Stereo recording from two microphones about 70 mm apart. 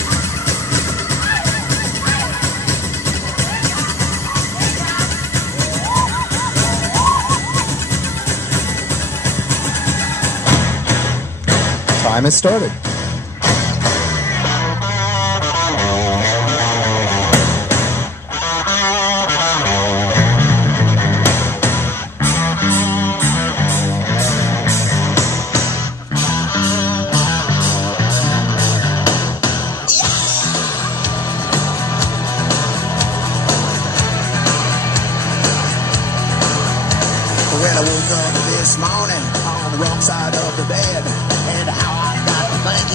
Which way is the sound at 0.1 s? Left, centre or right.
Left.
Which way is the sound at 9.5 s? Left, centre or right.
Left.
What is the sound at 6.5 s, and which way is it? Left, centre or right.
Music, left.